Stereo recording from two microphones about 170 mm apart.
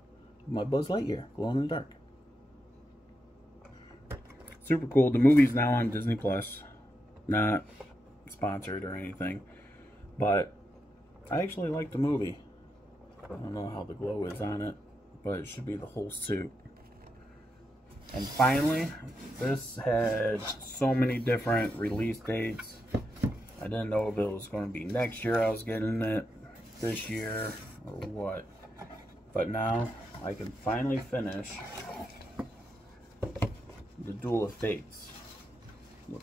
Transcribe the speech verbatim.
my Buzz Lightyear, glowing in the dark. Super cool. The movie's now on Disney Plus. Not sponsored or anything, but I actually like the movie. I don't know how the glow is on it, but it should be the whole suit. And finally, this had so many different release dates. I didn't know if it was going to be next year I was getting it, this year, or what. But now I can finally finish the Duel of Fates with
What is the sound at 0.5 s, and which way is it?
Speech, 25° left (ahead or behind).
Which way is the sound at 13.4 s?
20° left (ahead or behind).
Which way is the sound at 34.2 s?
10° left (ahead or behind).